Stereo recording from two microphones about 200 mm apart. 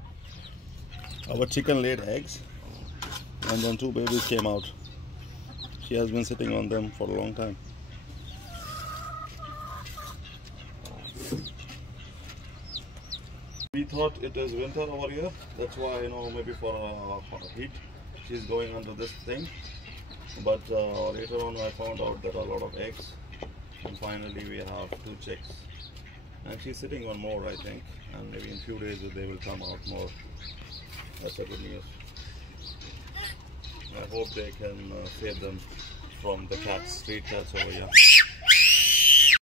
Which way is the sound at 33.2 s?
30° left (ahead or behind).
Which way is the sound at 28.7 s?
55° right (ahead or behind).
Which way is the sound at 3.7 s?
35° left (ahead or behind).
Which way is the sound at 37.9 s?
40° left (ahead or behind).